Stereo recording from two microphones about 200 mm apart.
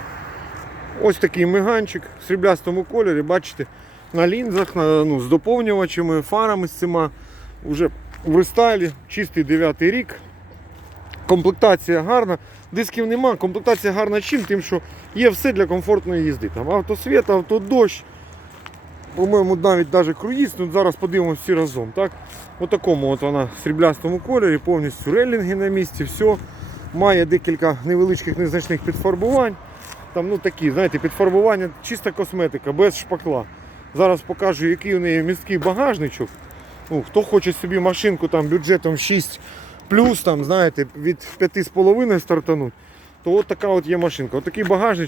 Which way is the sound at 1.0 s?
5° right (ahead or behind).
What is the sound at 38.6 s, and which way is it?
Speech, 20° right (ahead or behind).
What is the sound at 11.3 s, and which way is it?
Speech, 5° right (ahead or behind).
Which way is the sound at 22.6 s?
5° right (ahead or behind).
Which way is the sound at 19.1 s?
10° right (ahead or behind).